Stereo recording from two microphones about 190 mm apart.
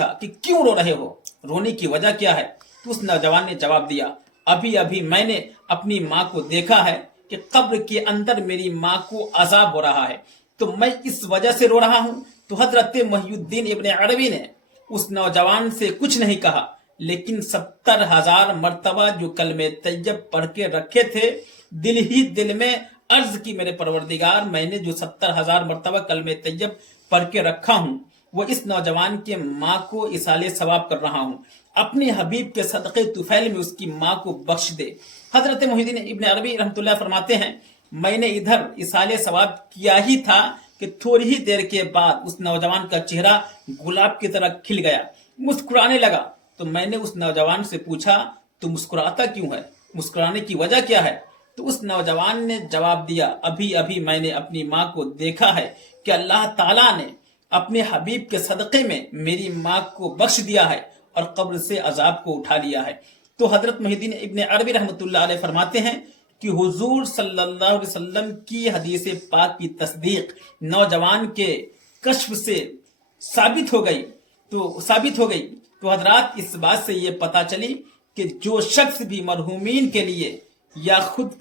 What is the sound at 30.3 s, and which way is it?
Speech, 40° left (ahead or behind).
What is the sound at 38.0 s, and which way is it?
A man's voice, 45° left (ahead or behind).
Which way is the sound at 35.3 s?
40° left (ahead or behind).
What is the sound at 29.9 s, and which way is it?
Speech, 15° left (ahead or behind).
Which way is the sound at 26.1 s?
40° left (ahead or behind).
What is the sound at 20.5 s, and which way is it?
A man's voice, 35° left (ahead or behind).